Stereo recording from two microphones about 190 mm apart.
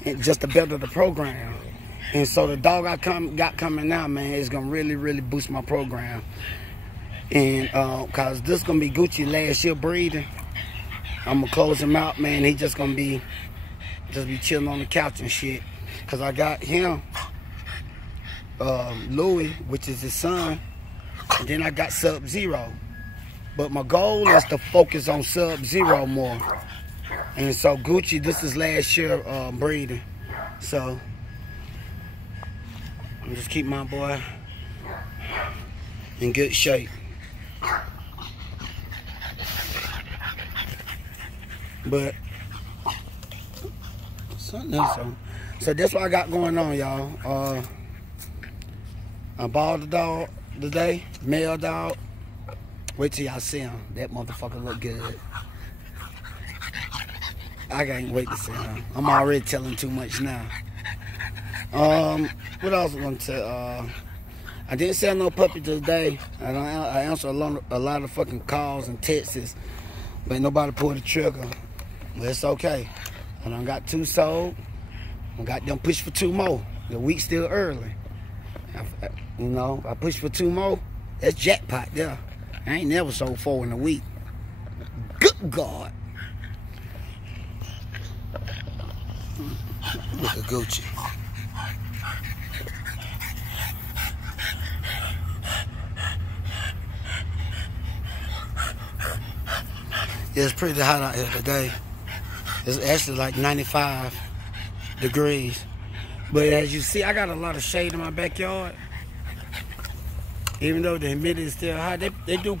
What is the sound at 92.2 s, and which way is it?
Dog, 65° right (ahead or behind).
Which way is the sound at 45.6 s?
10° right (ahead or behind).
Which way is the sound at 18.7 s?
15° left (ahead or behind).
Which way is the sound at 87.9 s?
10° right (ahead or behind).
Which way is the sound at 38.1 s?
20° left (ahead or behind).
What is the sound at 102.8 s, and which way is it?
Speech, centre (ahead or behind).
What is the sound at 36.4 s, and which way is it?
Speech, centre (ahead or behind).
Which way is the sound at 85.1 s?
5° right (ahead or behind).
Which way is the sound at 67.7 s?
Centre (ahead or behind).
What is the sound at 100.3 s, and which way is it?
Speech, centre (ahead or behind).